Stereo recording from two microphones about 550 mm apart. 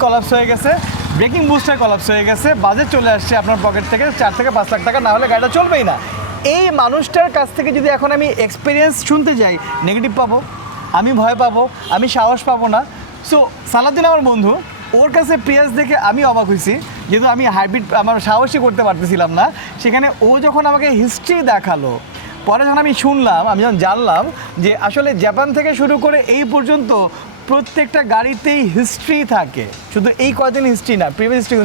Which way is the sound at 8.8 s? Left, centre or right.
Right.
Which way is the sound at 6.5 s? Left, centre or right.
Right.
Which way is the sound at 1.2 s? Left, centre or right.
Right.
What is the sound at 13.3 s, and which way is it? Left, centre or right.
Speech, right.